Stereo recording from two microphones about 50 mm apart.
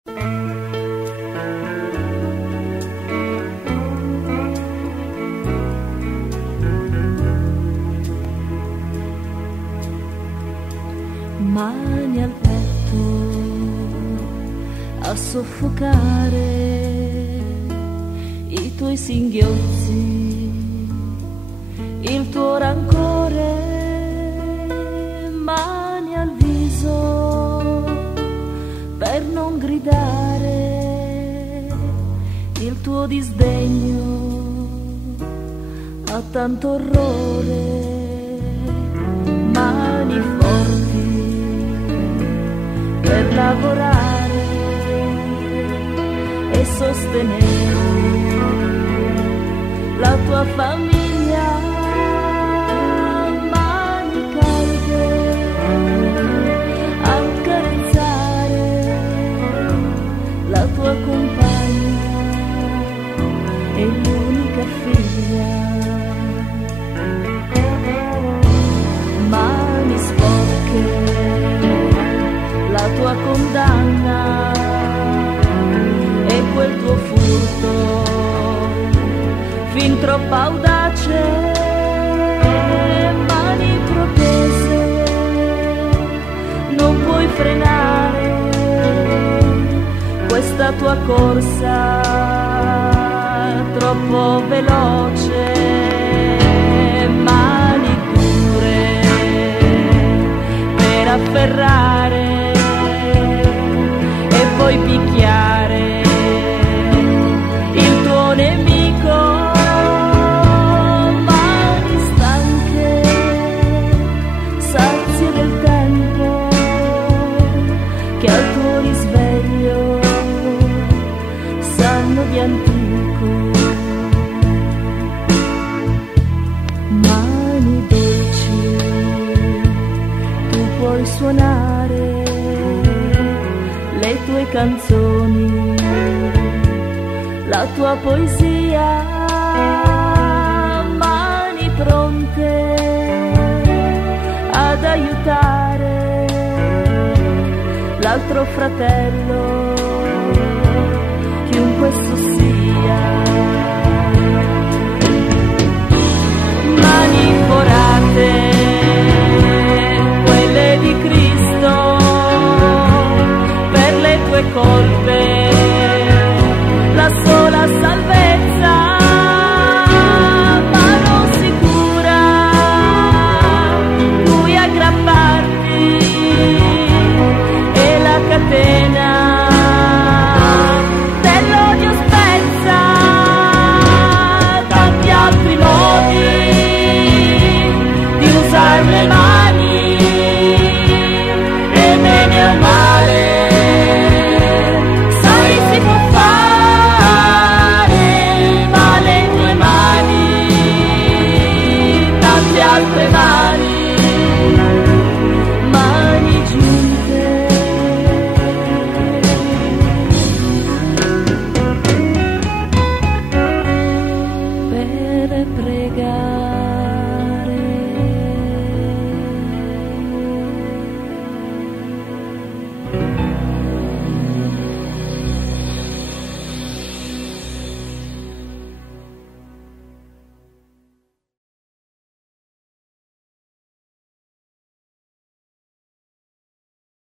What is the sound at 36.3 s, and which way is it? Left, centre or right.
Music, centre.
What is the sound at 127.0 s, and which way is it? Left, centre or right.
Music, right.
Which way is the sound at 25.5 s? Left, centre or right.
Right.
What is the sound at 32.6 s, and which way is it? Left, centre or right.
Music, right.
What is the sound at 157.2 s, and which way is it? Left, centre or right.
Music, right.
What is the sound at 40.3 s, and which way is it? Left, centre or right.
Music, right.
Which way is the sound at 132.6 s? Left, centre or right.
Right.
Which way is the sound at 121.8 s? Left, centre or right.
Centre.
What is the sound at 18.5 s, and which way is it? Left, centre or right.
Music, right.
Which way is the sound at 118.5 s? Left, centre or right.
Right.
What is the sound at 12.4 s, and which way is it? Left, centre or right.
Music, right.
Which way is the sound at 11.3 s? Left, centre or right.
Right.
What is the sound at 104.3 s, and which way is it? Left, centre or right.
Music, right.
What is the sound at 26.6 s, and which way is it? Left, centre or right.
Music, centre.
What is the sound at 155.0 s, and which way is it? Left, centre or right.
Music, right.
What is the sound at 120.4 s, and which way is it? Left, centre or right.
Music, right.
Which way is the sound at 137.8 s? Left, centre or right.
Centre.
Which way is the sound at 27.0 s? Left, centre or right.
Right.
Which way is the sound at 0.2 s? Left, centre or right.
Right.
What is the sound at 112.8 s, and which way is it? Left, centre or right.
Music, right.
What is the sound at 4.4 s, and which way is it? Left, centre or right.
Music, right.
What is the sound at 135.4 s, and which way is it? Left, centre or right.
Music, right.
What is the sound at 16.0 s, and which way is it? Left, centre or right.
Music, right.